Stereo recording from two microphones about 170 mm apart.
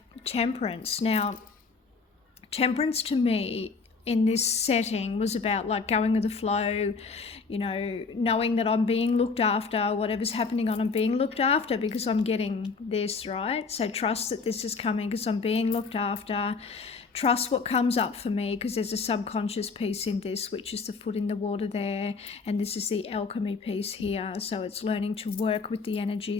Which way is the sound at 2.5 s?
35° left (ahead or behind).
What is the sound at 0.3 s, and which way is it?
A woman's voice, 35° left (ahead or behind).